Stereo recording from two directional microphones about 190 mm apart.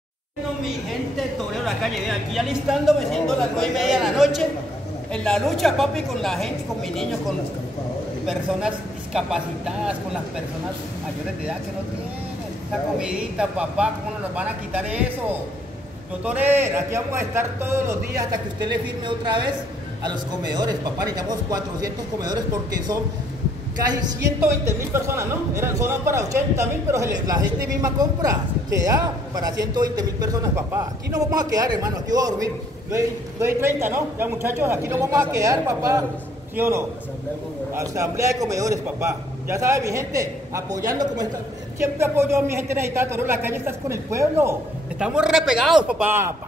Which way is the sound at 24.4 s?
15° right (ahead or behind).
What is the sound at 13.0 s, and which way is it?
A man's voice, 5° right (ahead or behind).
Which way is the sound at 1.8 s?
Centre (ahead or behind).